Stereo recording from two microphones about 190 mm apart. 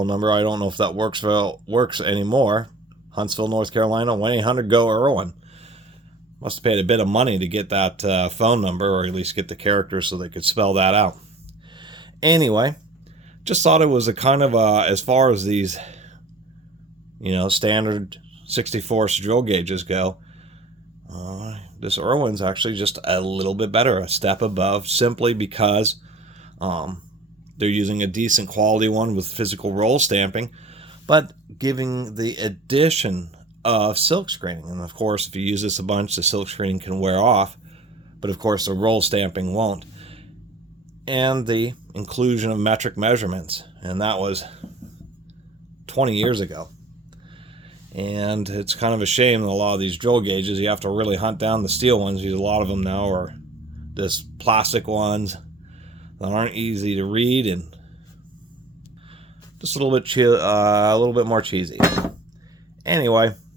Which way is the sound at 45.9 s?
35° right (ahead or behind).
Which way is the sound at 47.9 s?
30° right (ahead or behind).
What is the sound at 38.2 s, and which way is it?
Speech, 20° right (ahead or behind).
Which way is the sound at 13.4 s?
35° right (ahead or behind).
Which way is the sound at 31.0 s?
25° right (ahead or behind).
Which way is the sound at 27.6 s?
40° right (ahead or behind).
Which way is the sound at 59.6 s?
35° right (ahead or behind).